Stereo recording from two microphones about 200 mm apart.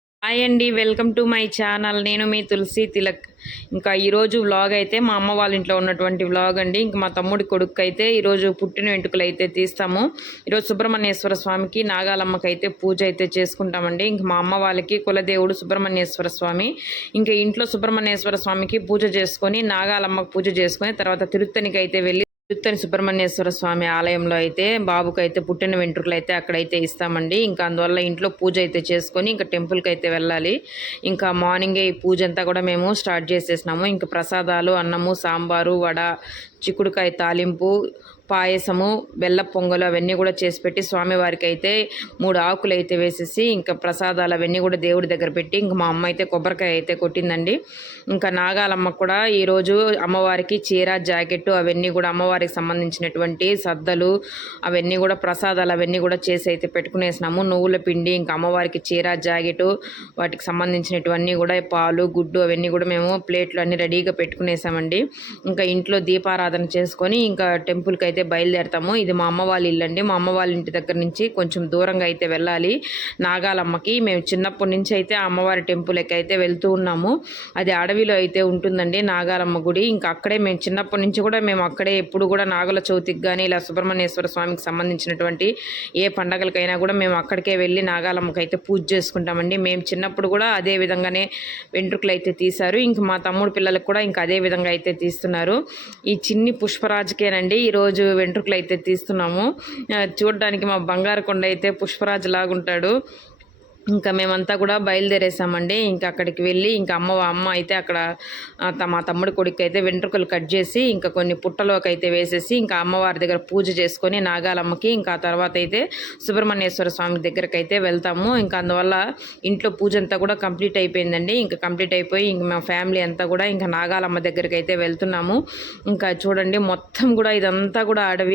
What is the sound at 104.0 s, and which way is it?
Speech, 10° left (ahead or behind).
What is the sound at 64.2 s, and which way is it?
Speech, 5° left (ahead or behind).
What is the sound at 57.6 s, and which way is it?
Speech, 5° left (ahead or behind).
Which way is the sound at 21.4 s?
10° left (ahead or behind).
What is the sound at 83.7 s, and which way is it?
Speech, 55° left (ahead or behind).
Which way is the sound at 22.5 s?
5° right (ahead or behind).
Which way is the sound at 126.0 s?
5° left (ahead or behind).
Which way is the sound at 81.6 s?
5° left (ahead or behind).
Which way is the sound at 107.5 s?
5° left (ahead or behind).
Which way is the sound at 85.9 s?
5° left (ahead or behind).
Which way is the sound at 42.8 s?
5° left (ahead or behind).